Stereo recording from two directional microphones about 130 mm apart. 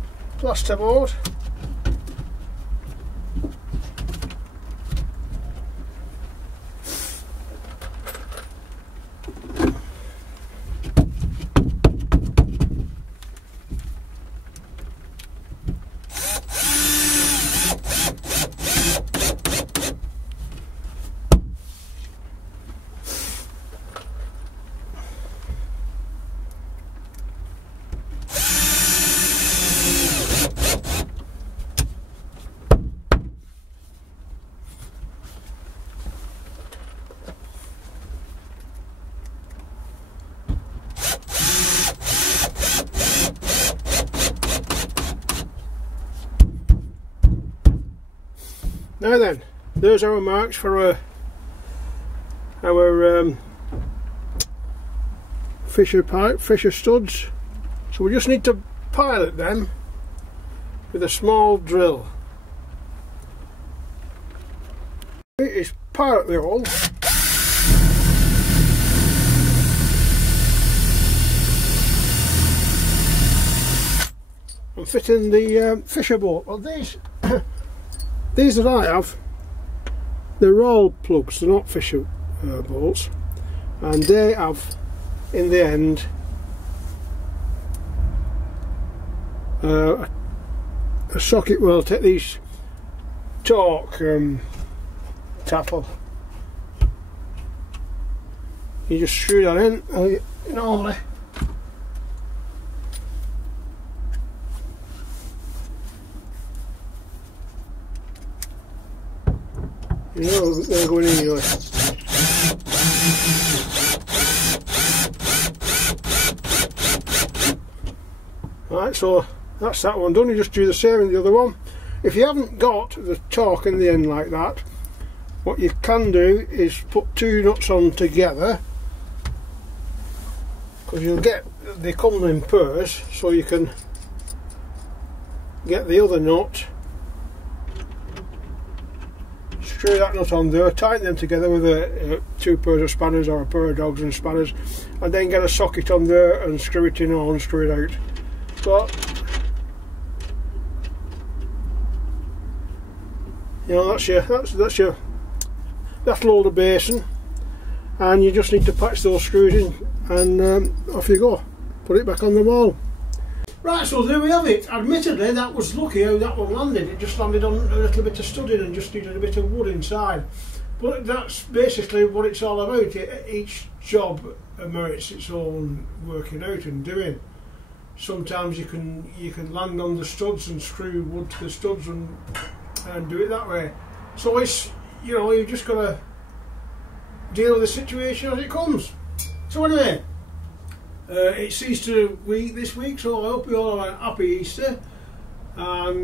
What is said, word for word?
plasterboard, Now then, there's our marks for our, our um, Fisher pipe, Fisher studs. So we just need to pilot them with a small drill. It is pilot the hole. And fit in the um, Fisher bolt. Well, these. These that I have, they're roll plugs, they're not Fisher uh, bolts, and they have, in the end, uh, a socket. Well, take these torque um, tappel, you just screw that in, and you normally you know they're going in anyway. Right, so that's that one done. You just do the same in the other one. If you haven't got the torque in the end like that, what you can do is put two nuts on together, because you'll get, they come in pairs, so you can get the other nut, screw that nut on there, tighten them together with a, uh, two pairs of spanners or a pair of dogs and spanners, and then get a socket on there and screw it in or unscrew it out. So, you know, that's your, that's, that's your, that'll hold the basin, and you just need to patch those screws in, and um, off you go. Put it back on the wall. Right, so there we have it. Admittedly, that was lucky how that one landed. It just landed on a little bit of studding and just needed a bit of wood inside. But that's basically what it's all about. Each job merits its own working out and doing. Sometimes you can you can land on the studs and screw wood to the studs and and do it that way. So it's, you know, you've just got to deal with the situation as it comes. So anyway, uh, it's Easter week this week, so I hope you all have a happy Easter. Um,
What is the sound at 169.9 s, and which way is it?
Speech, 10° left (ahead or behind).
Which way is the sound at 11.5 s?
5° right (ahead or behind).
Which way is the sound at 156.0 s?
15° left (ahead or behind).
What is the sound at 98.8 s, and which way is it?
Speech, 15° left (ahead or behind).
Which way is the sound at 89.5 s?
15° left (ahead or behind).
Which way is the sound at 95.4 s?
10° left (ahead or behind).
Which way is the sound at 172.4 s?
20° left (ahead or behind).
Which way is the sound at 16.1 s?
Centre (ahead or behind).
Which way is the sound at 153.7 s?
5° left (ahead or behind).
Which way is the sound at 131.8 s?
5° left (ahead or behind).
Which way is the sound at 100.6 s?
Centre (ahead or behind).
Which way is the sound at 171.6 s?
Centre (ahead or behind).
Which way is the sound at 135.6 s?
15° left (ahead or behind).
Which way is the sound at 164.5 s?
Centre (ahead or behind).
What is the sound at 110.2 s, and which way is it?
Speech, 5° left (ahead or behind).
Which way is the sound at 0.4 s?
Centre (ahead or behind).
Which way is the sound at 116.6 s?
5° left (ahead or behind).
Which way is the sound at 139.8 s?
5° left (ahead or behind).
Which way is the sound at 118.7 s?
10° left (ahead or behind).